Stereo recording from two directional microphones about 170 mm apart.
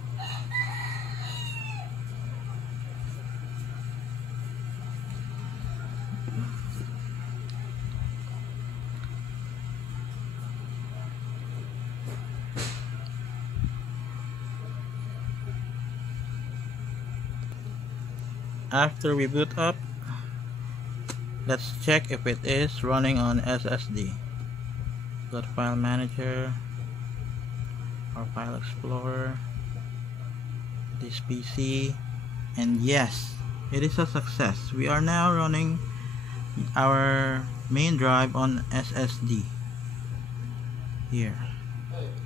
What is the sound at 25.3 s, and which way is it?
Speech, 5° right (ahead or behind).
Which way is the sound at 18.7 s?
Centre (ahead or behind).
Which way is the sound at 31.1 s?
Centre (ahead or behind).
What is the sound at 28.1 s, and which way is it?
Speech, 15° right (ahead or behind).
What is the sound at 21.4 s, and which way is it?
Speech, centre (ahead or behind).